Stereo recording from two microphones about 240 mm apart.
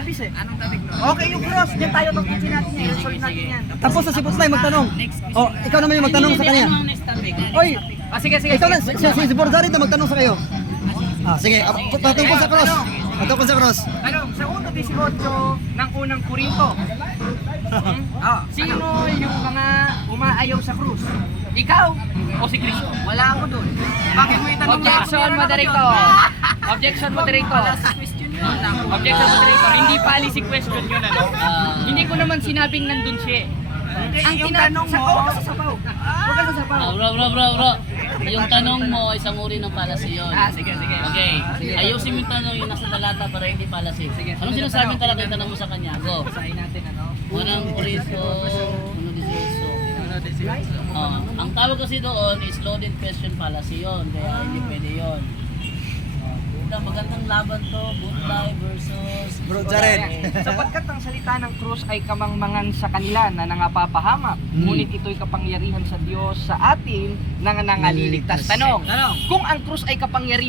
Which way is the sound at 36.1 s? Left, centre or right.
Centre.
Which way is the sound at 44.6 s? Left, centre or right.
Left.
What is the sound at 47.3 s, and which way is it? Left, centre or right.
Vehicle, left.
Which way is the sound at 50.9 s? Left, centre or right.
Left.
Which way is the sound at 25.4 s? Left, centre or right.
Centre.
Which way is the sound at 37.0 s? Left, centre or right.
Left.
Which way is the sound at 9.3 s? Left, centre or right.
Centre.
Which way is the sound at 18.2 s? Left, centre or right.
Centre.